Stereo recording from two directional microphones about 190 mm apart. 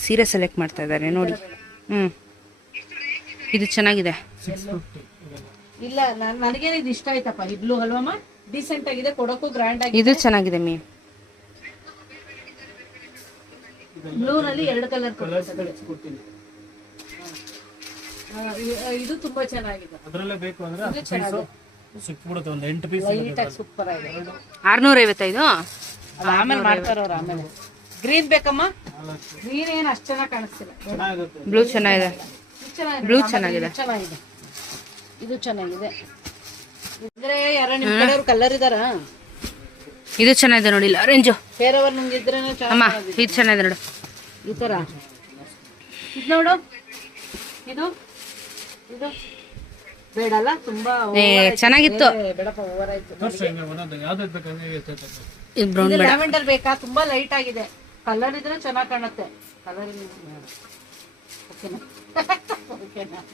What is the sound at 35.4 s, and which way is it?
A woman's voice, 35° left (ahead or behind).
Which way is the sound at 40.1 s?
Centre (ahead or behind).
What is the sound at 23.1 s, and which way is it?
A woman's voice, 40° left (ahead or behind).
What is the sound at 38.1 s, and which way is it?
A woman's voice, 50° left (ahead or behind).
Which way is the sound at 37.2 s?
35° left (ahead or behind).